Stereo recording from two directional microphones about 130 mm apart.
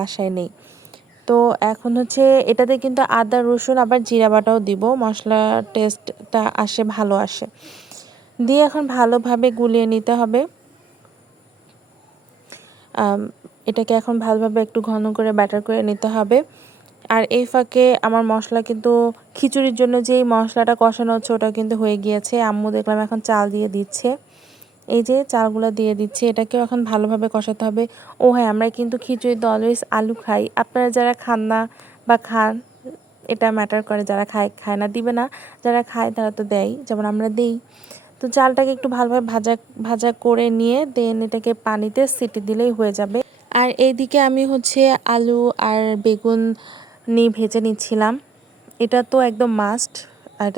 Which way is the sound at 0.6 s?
20° right (ahead or behind).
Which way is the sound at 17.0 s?
35° right (ahead or behind).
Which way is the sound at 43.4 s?
55° right (ahead or behind).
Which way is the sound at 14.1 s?
15° right (ahead or behind).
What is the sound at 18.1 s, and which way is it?
Speech, 15° right (ahead or behind).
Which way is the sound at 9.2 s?
35° right (ahead or behind).